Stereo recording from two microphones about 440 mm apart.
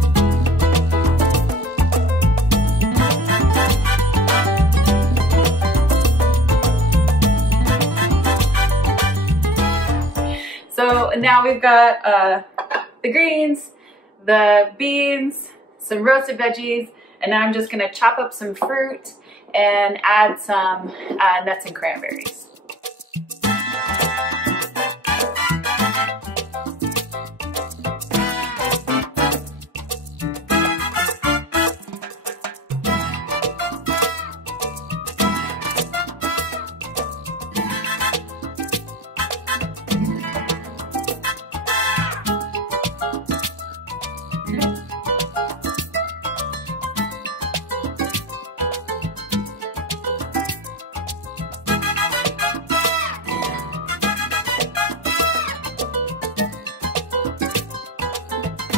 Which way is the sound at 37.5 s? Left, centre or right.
Right.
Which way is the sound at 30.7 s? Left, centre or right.
Right.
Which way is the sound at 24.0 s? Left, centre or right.
Right.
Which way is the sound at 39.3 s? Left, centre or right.
Right.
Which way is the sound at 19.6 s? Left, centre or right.
Centre.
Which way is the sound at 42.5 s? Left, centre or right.
Right.